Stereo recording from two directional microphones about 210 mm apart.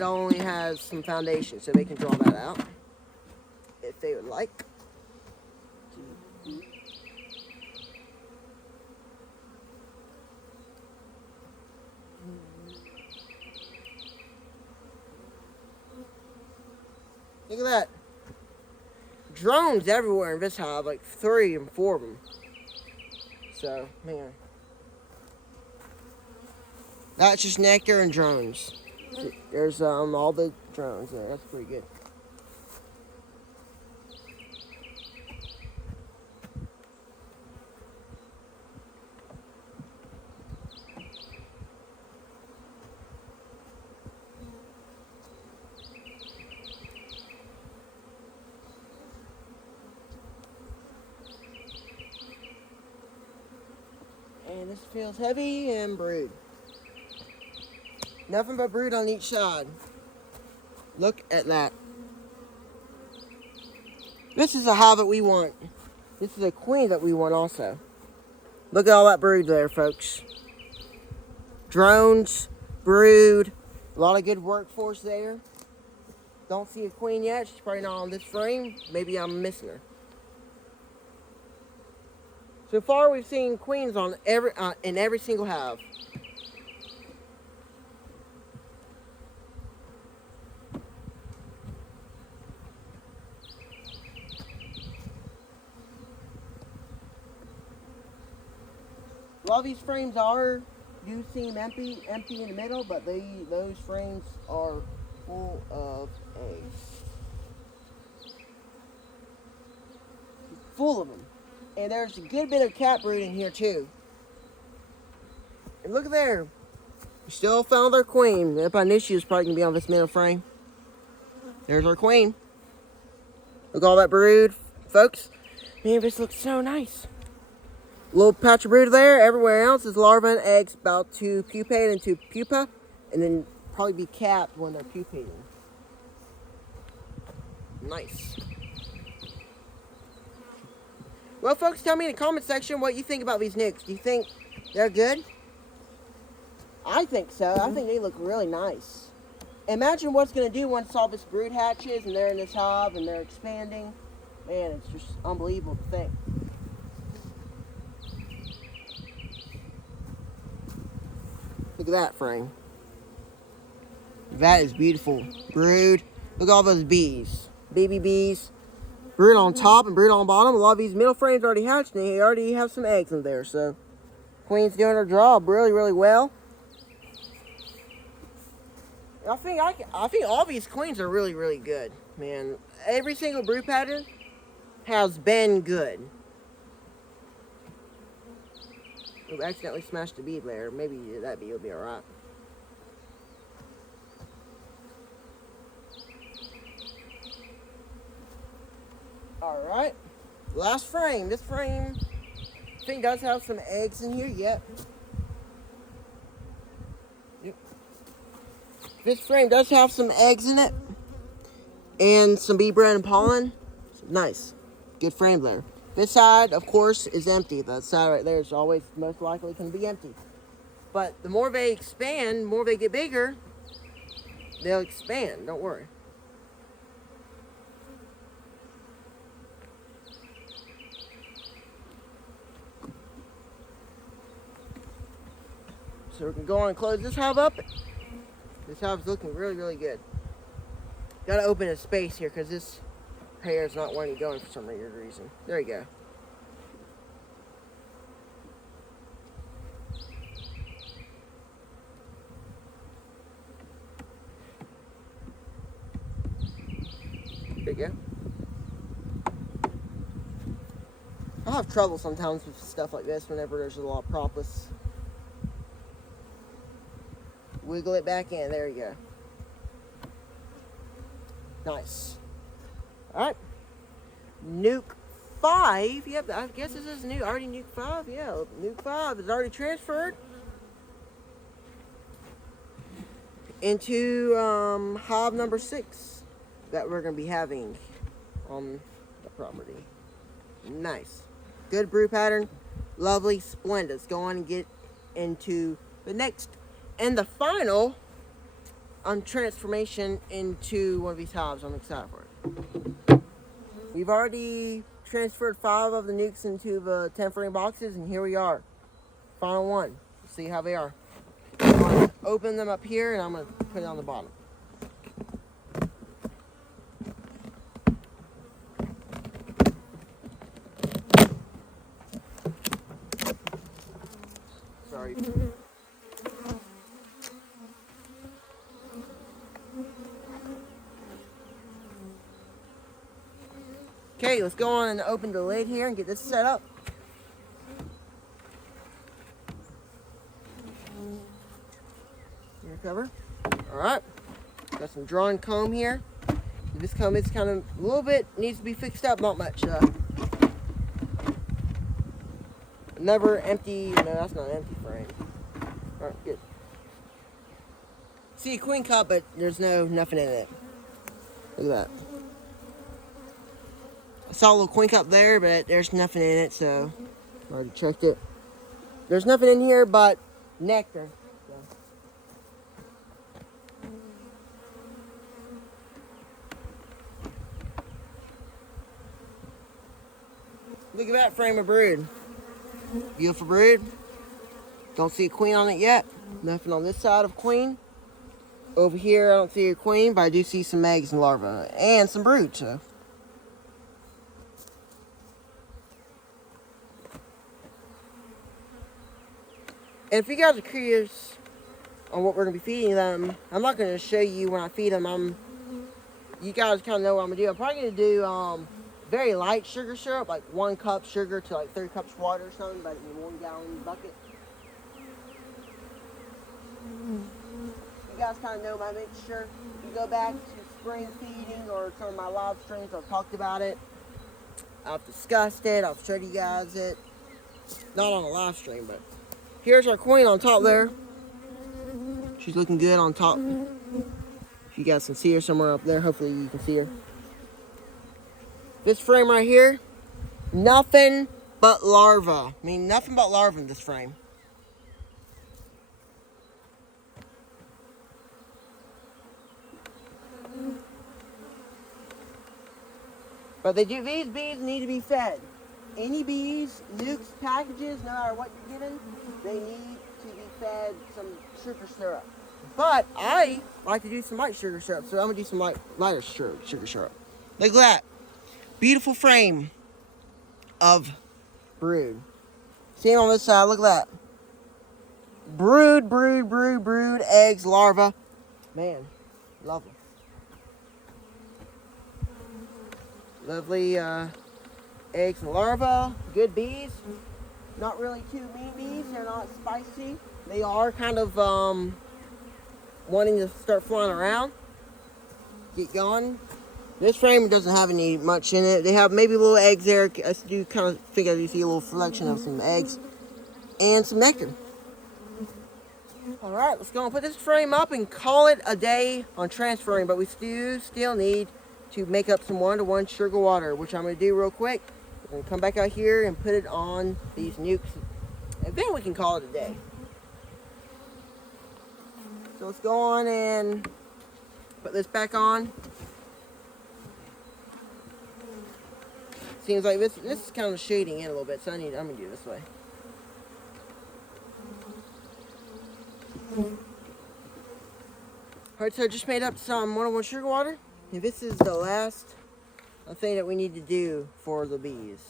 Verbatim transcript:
It only has some foundation, so they can draw that out if they would like. Look at that. Drones everywhere in this hive, like three and four of them. So, man. That's just nectar and drones. There's um all the drones there. That's pretty good. And this feels heavy and brood. Nothing but brood on each side. Look at that. This is a hive that we want. This is a queen that we want also. Look at all that brood there, folks. Drones, brood, a lot of good workforce there. Don't see a queen yet. She's probably not on this frame. Maybe I'm missing her. So far, we've seen queens on every uh, in every single hive. A lot of these frames are do seem empty, empty in the middle, but they those frames are full of eggs, full of them. And there's a good bit of cat brood in here too. And look at there. We still found our queen. If I knew she was probably going to be on this middle frame. There's our queen. Look at all that brood, folks. Man, this looks so nice. A little patch of brood there. Everywhere else is larvae and eggs about to pupate into pupa. And then probably be capped when they're pupating. Nice. Well, folks, tell me in the comment section what you think about these nukes. Do you think they're good? I think so. I think they look really nice. Imagine what's going to do once all this brood hatches and they're in this hive and they're expanding. Man, it's just unbelievable to think. Look at that frame. That is beautiful. Brood. Look at all those bees. Baby bees. Brood on top and brood on bottom. A lot of these middle frames already hatched and they already have some eggs in there. So, queen's doing her job really, really well. I think I, can, I think all these queens are really, really good. Man, every single brood pattern has been good. Oh, accidentally smashed the bead there. Maybe that bead will be alright. Alright, last frame. This frame, I think, does have some eggs in here. Yep. Yep. This frame does have some eggs in it. And some bee bread and pollen. Nice. Good frame there. This side, of course, is empty. That side right there is always most likely going to be empty. But the more they expand, the more they get bigger, they'll expand. Don't worry. So we can go on and close this hive up. This hive's looking really, really good. Gotta open a space here because this pair is not wanting to go in for some weird reason. There you go. There you go. I have trouble sometimes with stuff like this whenever there's a lot of propolis. Wiggle it back in. There you go. Nice. Alright. Nuke five. Yep, I guess this is new. Already Nuke five. Yeah, Nuke five is already transferred. into um, hob number six that we're going to be having on the property. Nice. Good brew pattern. Lovely. Splendid. Let's go on and get into the next and the final um, transformation into one of these hobs. I'm excited for it. We've already transferred five of the nukes into the ten frame boxes, and here we are. Final one. Let's see how they are. I'm going to open them up here, and I'm going to put it on the bottom. Sorry. Okay, let's go on and open the lid here and get this set up. Here, cover. Alright. Got some drawn comb here. This comb is kind of a little bit, needs to be fixed up, not much. Uh, never empty, no, that's not an empty frame. Alright, good. See a queen cup, but there's no nothing in it. Look at that. I saw a little queen cup there, but there's nothing in it, so I already checked it. There's nothing in here but nectar. Look at that frame of brood. Beautiful brood. Don't see a queen on it yet. Nothing on this side of queen. Over here, I don't see a queen, but I do see some eggs and larvae and some brood, so. And if you guys are curious on what we're going to be feeding them, I'm not going to show you when I feed them. I'm, you guys kind of know what I'm going to do. I'm probably going to do um, very light sugar syrup, like one cup sugar to like thirty cups water or something, but in one gallon bucket. You guys kind of know my mixture. You go back to spring feeding or some of my live streams, I've talked about it. I've discussed it. I've showed you guys it. Not on a live stream, but here's our queen on top there. She's looking good on top. If you guys can see her somewhere up there, hopefully you can see her. This frame right here, nothing but larvae. I mean, nothing but larvae in this frame. But they do, these bees need to be fed. Any bees, nukes, packages, no matter what you're getting, they need to be fed some sugar syrup. But I like to do some light sugar syrup, so I'm going to do some light, lighter sugar, sugar syrup. Look at that. Beautiful frame of brood. See on this side, look at that. Brood, brood, brood, brood, eggs, larvae. Man, lovely. Lovely uh, eggs and larvae. Good bees. Not really too mean bees. They're not spicy. They are kind of um, wanting to start flying around. Get going. This frame doesn't have any much in it. They have maybe little eggs there. I do kind of think I do see a little selection of some eggs and some nectar. All right, let's go and put this frame up and call it a day on transferring. But we still still need to make up some one-to-one sugar water, which I'm going to do real quick. We're going to come back out here and put it on these nukes, and then we can call it a day. So let's go on and put this back on. Seems like this this is kind of shading in a little bit, so I need I'm going to do it this way. Alright, so I just made up some one-to-one sugar water. And this is the last thing that we need to do for the bees.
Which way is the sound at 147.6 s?
5° left (ahead or behind).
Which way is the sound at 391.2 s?
20° right (ahead or behind).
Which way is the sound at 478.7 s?
40° right (ahead or behind).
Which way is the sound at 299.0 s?
5° right (ahead or behind).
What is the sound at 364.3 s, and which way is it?
Speech, 30° right (ahead or behind).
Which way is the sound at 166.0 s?
25° right (ahead or behind).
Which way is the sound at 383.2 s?
25° right (ahead or behind).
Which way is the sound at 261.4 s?
20° left (ahead or behind).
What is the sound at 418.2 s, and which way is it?
Speech, centre (ahead or behind).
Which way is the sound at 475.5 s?
10° right (ahead or behind).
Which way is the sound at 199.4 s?
30° left (ahead or behind).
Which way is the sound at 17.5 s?
20° left (ahead or behind).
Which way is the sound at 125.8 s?
Centre (ahead or behind).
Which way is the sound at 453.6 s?
5° left (ahead or behind).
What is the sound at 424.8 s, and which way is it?
Speech, 5° right (ahead or behind).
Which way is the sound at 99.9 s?
30° left (ahead or behind).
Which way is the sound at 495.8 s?
25° right (ahead or behind).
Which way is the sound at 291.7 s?
15° left (ahead or behind).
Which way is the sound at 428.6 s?
40° right (ahead or behind).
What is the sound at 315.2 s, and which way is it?
Insect, centre (ahead or behind).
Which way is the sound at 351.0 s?
5° left (ahead or behind).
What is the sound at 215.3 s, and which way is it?
Speech, 25° right (ahead or behind).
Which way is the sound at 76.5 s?
10° right (ahead or behind).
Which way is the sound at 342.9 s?
10° right (ahead or behind).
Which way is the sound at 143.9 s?
15° left (ahead or behind).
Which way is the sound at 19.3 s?
5° left (ahead or behind).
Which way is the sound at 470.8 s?
35° right (ahead or behind).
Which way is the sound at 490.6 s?
15° left (ahead or behind).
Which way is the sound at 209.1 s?
25° right (ahead or behind).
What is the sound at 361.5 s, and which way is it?
Bee, 20° right (ahead or behind).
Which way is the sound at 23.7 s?
Centre (ahead or behind).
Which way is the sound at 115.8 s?
10° right (ahead or behind).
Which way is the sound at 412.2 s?
15° left (ahead or behind).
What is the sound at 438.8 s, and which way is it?
Speech, 25° right (ahead or behind).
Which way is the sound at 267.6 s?
20° left (ahead or behind).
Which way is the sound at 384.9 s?
25° right (ahead or behind).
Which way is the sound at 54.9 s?
30° left (ahead or behind).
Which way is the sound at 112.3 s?
30° left (ahead or behind).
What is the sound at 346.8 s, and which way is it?
Speech, 5° left (ahead or behind).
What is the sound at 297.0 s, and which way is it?
Speech, 5° left (ahead or behind).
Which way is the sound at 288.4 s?
Centre (ahead or behind).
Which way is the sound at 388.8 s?
25° right (ahead or behind).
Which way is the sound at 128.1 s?
15° right (ahead or behind).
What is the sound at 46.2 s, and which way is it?
Bee, 5° left (ahead or behind).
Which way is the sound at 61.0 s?
30° right (ahead or behind).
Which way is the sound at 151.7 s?
25° left (ahead or behind).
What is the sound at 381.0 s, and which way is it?
Speech, 40° right (ahead or behind).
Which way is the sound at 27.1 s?
30° right (ahead or behind).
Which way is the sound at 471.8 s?
20° right (ahead or behind).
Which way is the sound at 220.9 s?
5° right (ahead or behind).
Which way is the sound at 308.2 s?
10° right (ahead or behind).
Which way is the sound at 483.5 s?
5° left (ahead or behind).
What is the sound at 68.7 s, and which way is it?
Speech, 10° right (ahead or behind).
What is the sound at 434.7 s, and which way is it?
Speech, 30° right (ahead or behind).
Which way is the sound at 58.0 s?
10° right (ahead or behind).